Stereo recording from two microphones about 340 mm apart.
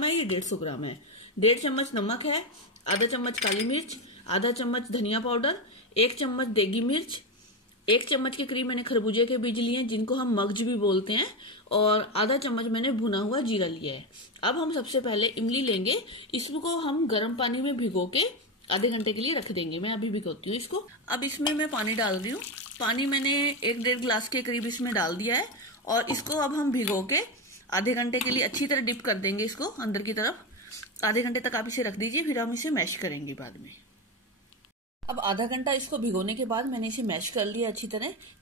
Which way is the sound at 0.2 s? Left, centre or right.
Centre.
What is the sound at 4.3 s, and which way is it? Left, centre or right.
Speech, centre.